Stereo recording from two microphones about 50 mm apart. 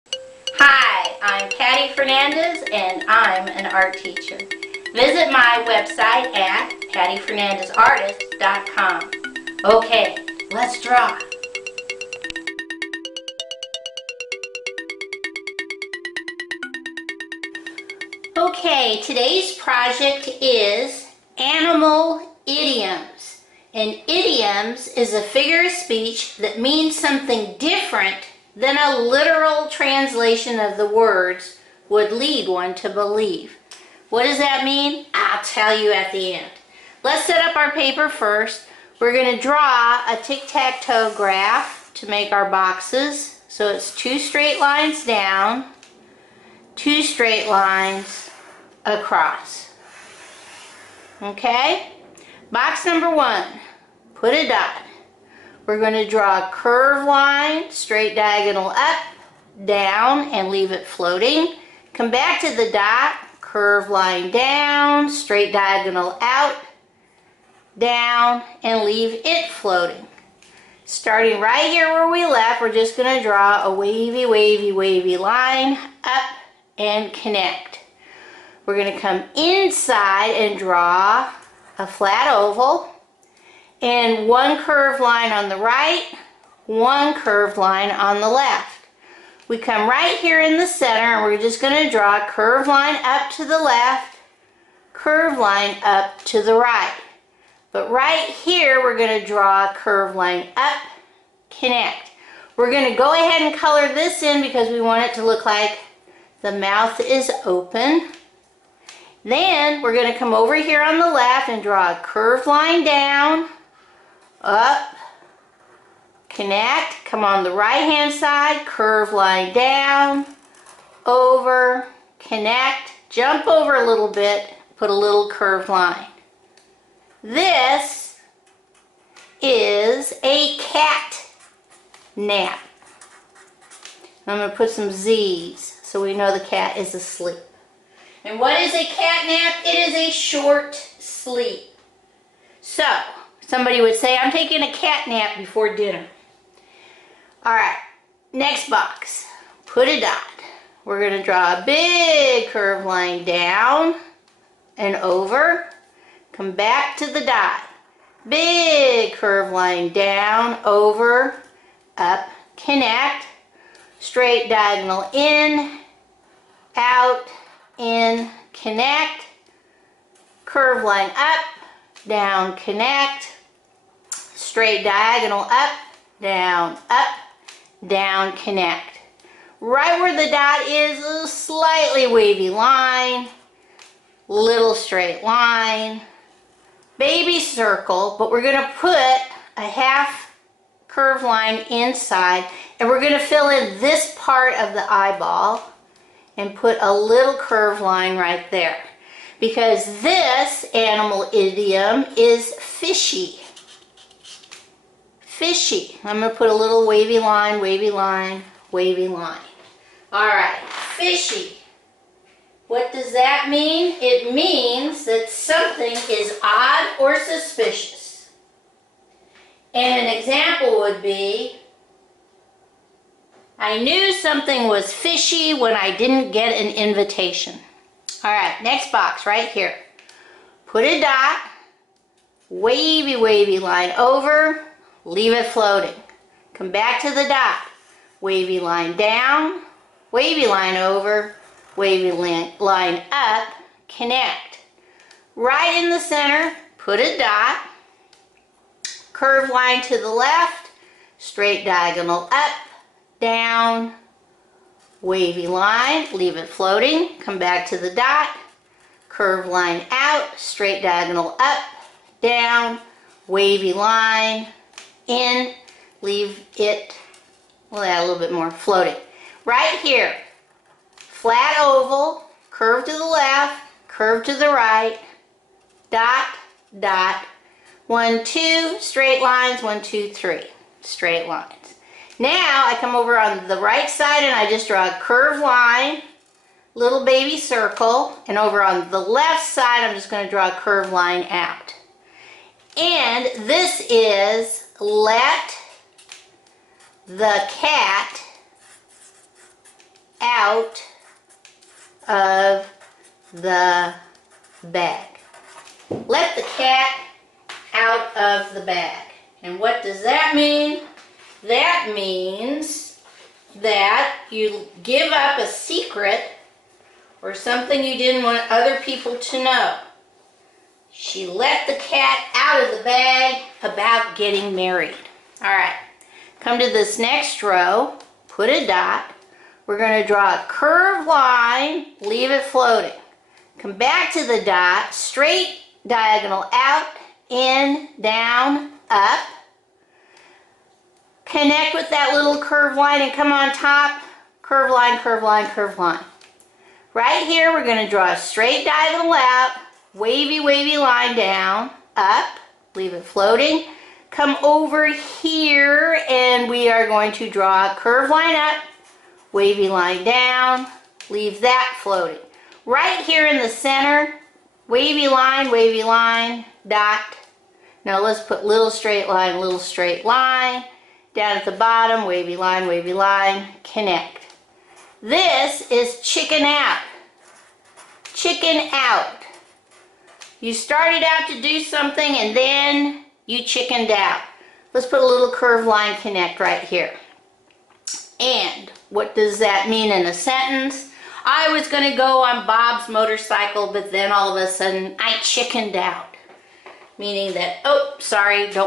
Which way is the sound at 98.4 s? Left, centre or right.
Centre.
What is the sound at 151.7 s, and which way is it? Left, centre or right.
A woman's voice, left.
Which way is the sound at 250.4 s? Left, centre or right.
Centre.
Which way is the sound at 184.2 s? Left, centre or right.
Left.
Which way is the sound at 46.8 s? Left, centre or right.
Left.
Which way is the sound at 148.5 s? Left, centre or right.
Centre.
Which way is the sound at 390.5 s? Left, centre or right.
Centre.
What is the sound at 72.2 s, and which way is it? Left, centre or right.
A woman's voice, centre.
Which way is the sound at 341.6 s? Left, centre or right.
Centre.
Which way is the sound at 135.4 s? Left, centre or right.
Centre.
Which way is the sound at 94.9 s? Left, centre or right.
Centre.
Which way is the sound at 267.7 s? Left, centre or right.
Centre.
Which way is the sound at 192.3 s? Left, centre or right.
Centre.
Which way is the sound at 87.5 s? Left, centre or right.
Left.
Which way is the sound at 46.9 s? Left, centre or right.
Left.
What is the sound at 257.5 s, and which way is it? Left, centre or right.
Speech, centre.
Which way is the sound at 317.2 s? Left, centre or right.
Centre.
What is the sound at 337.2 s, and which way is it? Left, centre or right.
Speech, left.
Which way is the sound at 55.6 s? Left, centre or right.
Centre.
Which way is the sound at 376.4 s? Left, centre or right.
Centre.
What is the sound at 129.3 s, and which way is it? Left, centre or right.
A woman's voice, left.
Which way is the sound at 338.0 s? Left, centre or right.
Centre.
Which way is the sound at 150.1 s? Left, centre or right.
Centre.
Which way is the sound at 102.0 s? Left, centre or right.
Centre.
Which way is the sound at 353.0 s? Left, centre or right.
Centre.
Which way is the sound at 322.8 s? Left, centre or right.
Centre.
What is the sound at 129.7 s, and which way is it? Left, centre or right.
Speech, centre.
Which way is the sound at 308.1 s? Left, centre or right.
Centre.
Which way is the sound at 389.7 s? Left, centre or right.
Centre.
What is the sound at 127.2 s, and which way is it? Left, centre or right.
Speech, left.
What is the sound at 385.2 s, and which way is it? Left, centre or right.
Speech, centre.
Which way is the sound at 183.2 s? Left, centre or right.
Centre.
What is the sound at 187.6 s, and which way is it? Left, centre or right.
Speech, centre.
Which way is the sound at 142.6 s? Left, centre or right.
Centre.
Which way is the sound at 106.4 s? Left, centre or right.
Centre.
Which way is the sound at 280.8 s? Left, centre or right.
Left.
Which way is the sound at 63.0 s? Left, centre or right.
Centre.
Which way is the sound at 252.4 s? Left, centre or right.
Centre.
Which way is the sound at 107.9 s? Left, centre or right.
Centre.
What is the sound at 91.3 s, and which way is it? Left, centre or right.
A woman's voice, left.